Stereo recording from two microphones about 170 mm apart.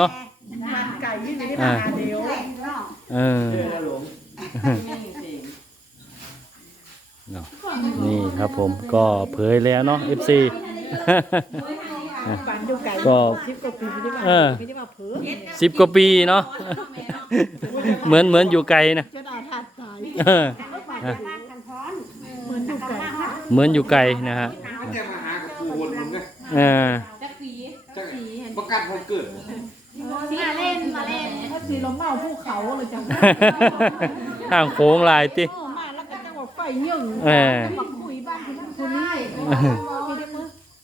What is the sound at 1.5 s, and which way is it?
Speech, 5° left (ahead or behind).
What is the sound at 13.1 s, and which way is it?
Speech, 25° left (ahead or behind).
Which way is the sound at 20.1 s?
10° left (ahead or behind).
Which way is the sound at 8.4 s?
20° right (ahead or behind).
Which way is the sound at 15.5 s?
Centre (ahead or behind).